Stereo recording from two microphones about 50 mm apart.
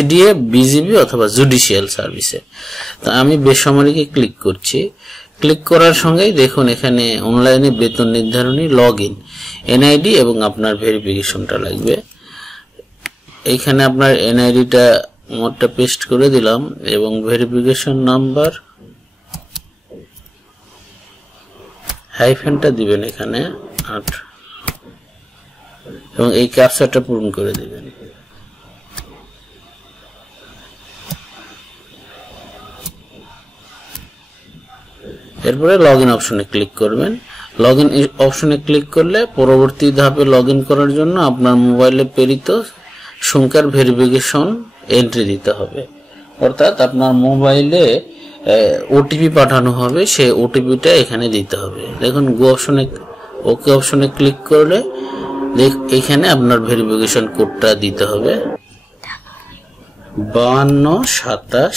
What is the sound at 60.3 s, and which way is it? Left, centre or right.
Speech, centre.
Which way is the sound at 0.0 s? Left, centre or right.
Centre.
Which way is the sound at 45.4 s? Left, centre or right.
Centre.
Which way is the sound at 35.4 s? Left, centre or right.
Centre.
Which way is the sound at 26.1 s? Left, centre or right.
Centre.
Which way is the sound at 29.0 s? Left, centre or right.
Centre.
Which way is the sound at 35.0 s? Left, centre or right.
Centre.